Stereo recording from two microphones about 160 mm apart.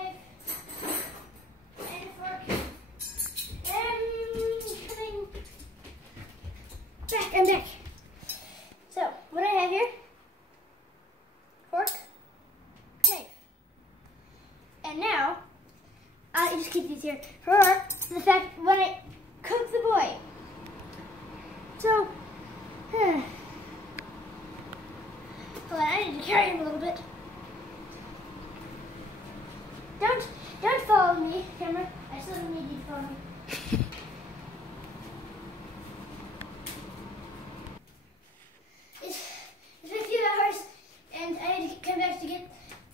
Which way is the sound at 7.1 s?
55° right (ahead or behind).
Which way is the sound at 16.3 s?
10° right (ahead or behind).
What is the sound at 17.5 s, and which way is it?
Child singing, 15° left (ahead or behind).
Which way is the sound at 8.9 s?
10° right (ahead or behind).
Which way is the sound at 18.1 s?
10° right (ahead or behind).